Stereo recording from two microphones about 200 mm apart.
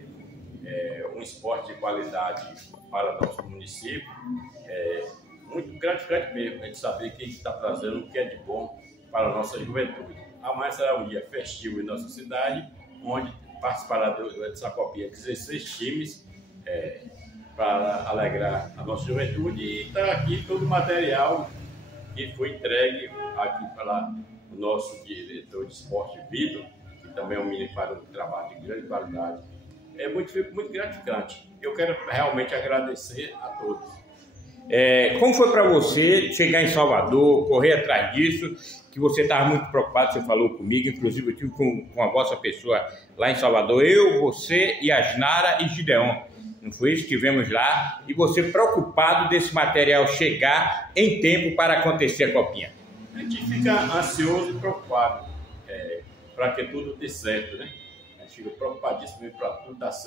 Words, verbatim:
é, um esporte de qualidade para nosso município. É muito gratificante mesmo a gente saber que está trazendo o que é de bom para a nossa juventude. Amanhã será um dia festivo em nossa cidade, onde participará dessa copinha dezesseis times é, para alegrar a nossa juventude, e está aqui todo o material que foi entregue aqui para o nosso diretor de esporte, Vitor, que também é um menino que faz um trabalho de grande qualidade. É muito, muito gratificante. Eu quero realmente agradecer a todos. É, como foi para você chegar em Salvador, correr atrás disso, que você estava muito preocupado, você falou comigo, inclusive eu tive com, com a vossa pessoa lá em Salvador, eu, você, Yasnara e Gideon, não foi isso? Estivemos lá, e você preocupado desse material chegar em tempo para acontecer a copinha. A gente fica ansioso e preocupado é, para que tudo dê certo, né? A gente fica preocupadíssimo para tudo dar certo.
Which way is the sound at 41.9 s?
5° left (ahead or behind).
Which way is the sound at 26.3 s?
Centre (ahead or behind).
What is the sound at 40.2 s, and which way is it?
Speech, 20° left (ahead or behind).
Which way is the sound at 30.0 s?
Centre (ahead or behind).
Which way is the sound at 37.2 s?
Centre (ahead or behind).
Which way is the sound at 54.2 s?
Centre (ahead or behind).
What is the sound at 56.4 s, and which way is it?
Speech, centre (ahead or behind).